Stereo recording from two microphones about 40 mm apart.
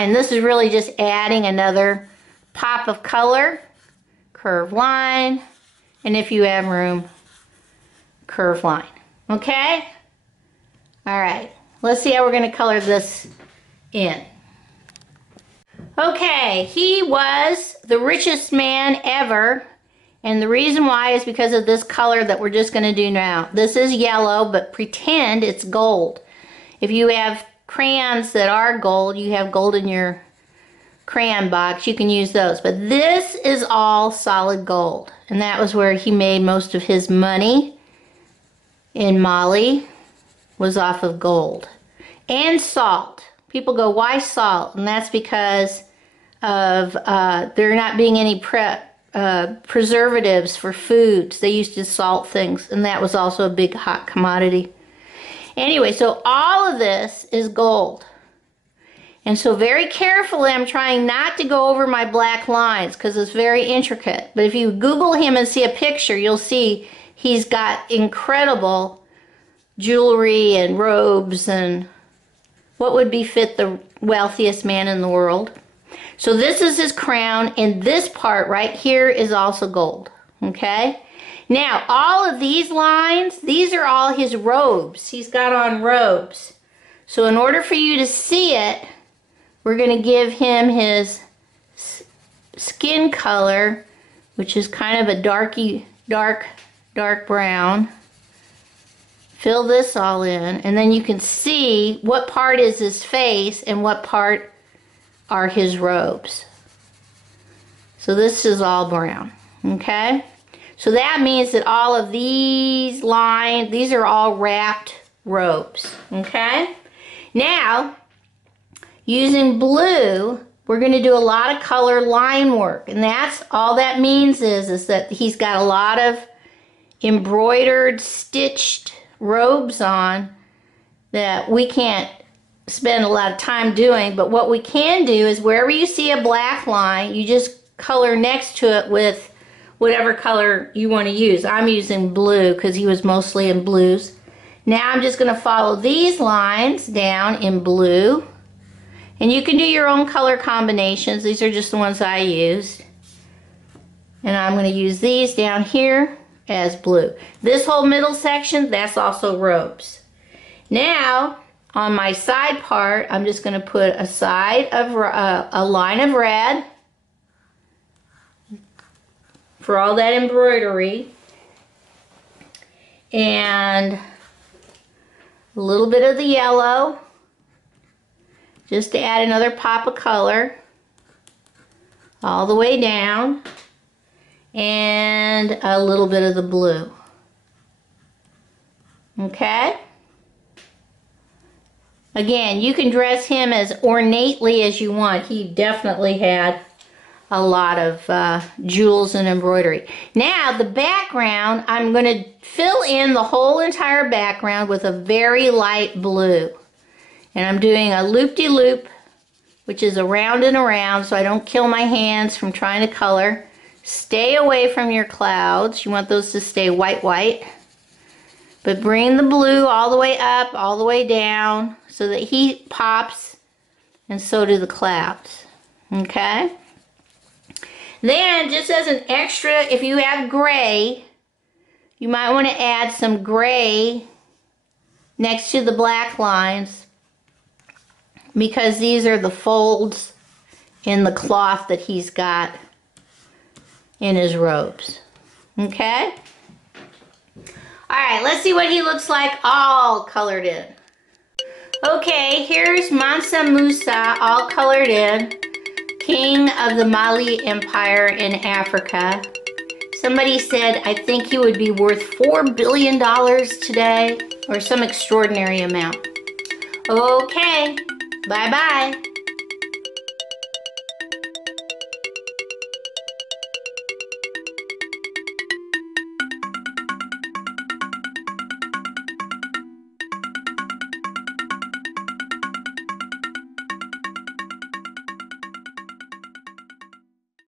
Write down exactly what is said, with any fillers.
And this is really just adding another pop of color. Curved line, and if you have room, curved line. Okay? All right, let's see how we're going to color this in. Okay, he was the richest man ever, and the reason why is because of this color that we're just going to do now. This is yellow, but pretend it's gold. If you have crayons that are gold, you have gold in your crayon box, you can use those. But this is all solid gold, and that was where he made most of his money in Mali, was off of gold. And salt. People go, why salt? And that's because of uh, there not being any pre uh, preservatives for foods. They used to salt things, and that was also a big hot commodity. Anyway, so all of this is gold. And so very carefully, I'm trying not to go over my black lines because it's very intricate. But if you Google him and see a picture, you'll see he's got incredible jewelry and robes and what would befit the wealthiest man in the world. So this is his crown, and this part right here is also gold. Okay? Now, all of these lines, these are all his robes. He's got on robes. So in order for you to see it, we're going to give him his skin color, which is kind of a darky, dark, dark brown. Fill this all in, and then you can see what part is his face and what part are his robes. So this is all brown, okay? So that means that all of these lines, these are all wrapped robes, okay? Now, using blue, we're going to do a lot of color line work, and that's all that means is, is that he's got a lot of embroidered, stitched robes on that we can't spend a lot of time doing, but what we can do is wherever you see a black line, you just color next to it with whatever color you want to use. I'm using blue because he was mostly in blues. Now I'm just going to follow these lines down in blue. And you can do your own color combinations. These are just the ones I used. And I'm going to use these down here as blue. This whole middle section, that's also robes. Now, on my side part, I'm just going to put a side of uh, a line of red for all that embroidery. And a little bit of the yellow, just to add another pop of color, all the way down, and a little bit of the blue. Okay? Again, you can dress him as ornately as you want. He definitely had a lot of uh, jewels and embroidery. Now, the background, I'm going to fill in the whole entire background with a very light blue. And I'm doing a loop-de-loop, which is around and around, so I don't kill my hands from trying to color. Stay away from your clouds. You want those to stay white, white. But bring the blue all the way up, all the way down, so that he pops, and so do the clouds. Okay? Then, just as an extra, if you have gray, you might want to add some gray next to the black lines, because these are the folds in the cloth that he's got in his robes. Okay? Alright, let's see what he looks like all colored in. Okay, here's Mansa Musa all colored in, king of the Mali Empire in Africa. Somebody said, I think he would be worth four billion dollars today, or some extraordinary amount. Okay, bye-bye.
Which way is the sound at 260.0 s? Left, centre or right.
Centre.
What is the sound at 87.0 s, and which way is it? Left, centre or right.
A woman's voice, right.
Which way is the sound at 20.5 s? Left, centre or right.
Right.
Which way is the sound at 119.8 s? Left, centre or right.
Right.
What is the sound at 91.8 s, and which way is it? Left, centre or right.
Sneeze, right.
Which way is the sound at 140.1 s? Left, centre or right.
Right.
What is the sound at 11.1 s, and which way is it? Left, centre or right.
A woman's voice, right.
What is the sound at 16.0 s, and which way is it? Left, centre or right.
A woman's voice, right.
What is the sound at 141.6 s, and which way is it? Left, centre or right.
A woman's voice, right.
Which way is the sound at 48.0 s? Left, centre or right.
Right.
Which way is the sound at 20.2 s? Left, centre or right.
Right.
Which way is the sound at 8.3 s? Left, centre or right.
Right.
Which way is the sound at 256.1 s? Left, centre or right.
Centre.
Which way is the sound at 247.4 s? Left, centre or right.
Right.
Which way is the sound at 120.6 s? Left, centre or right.
Right.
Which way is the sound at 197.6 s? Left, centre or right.
Right.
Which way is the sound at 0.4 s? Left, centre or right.
Right.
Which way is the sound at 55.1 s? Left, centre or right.
Right.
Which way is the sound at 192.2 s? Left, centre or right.
Right.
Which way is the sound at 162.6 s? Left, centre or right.
Right.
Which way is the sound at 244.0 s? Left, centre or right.
Right.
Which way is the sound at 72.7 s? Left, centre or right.
Right.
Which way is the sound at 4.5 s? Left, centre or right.
Right.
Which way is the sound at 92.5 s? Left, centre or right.
Right.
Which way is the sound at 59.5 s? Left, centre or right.
Right.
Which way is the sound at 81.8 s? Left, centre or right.
Right.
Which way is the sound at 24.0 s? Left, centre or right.
Right.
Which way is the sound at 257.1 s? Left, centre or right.
Centre.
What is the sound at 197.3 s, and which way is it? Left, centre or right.
A woman's voice, right.